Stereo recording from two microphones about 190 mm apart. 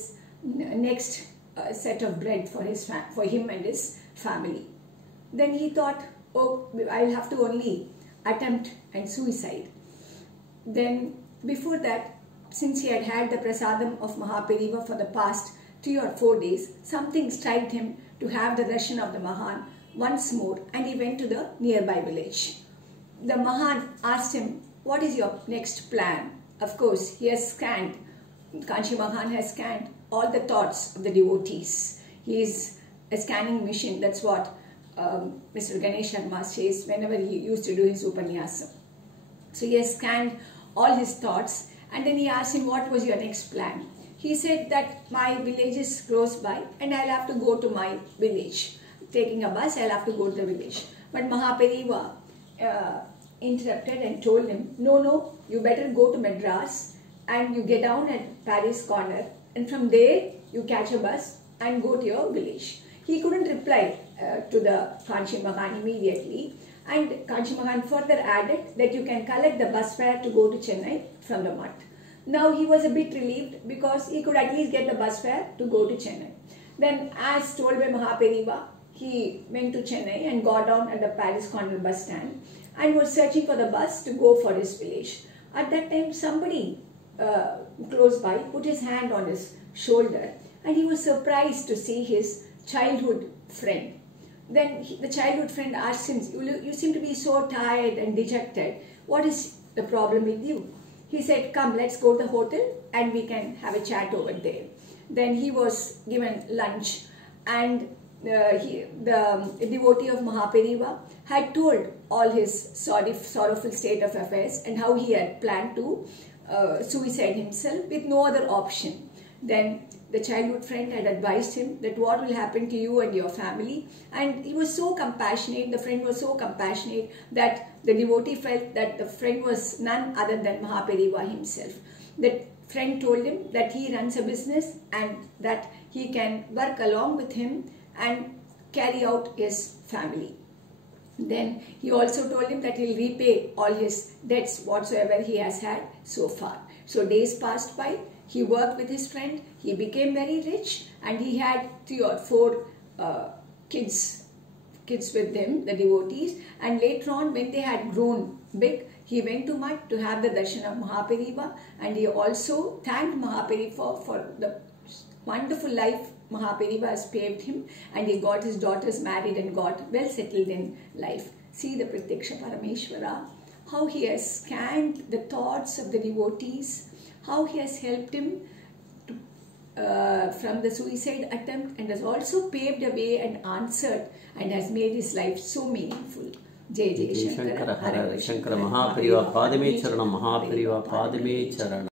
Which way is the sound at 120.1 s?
50° right (ahead or behind).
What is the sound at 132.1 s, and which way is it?
A woman's voice, 50° right (ahead or behind).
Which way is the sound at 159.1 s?
50° right (ahead or behind).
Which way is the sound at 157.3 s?
50° right (ahead or behind).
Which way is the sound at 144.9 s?
50° right (ahead or behind).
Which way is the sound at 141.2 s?
50° right (ahead or behind).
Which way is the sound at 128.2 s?
50° right (ahead or behind).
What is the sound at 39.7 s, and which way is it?
A woman's voice, 50° right (ahead or behind).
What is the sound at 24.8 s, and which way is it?
A woman's voice, 50° right (ahead or behind).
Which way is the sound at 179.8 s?
50° right (ahead or behind).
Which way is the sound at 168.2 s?
50° right (ahead or behind).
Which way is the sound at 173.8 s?
50° right (ahead or behind).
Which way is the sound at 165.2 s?
50° right (ahead or behind).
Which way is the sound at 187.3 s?
10° left (ahead or behind).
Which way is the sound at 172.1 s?
50° right (ahead or behind).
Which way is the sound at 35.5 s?
50° right (ahead or behind).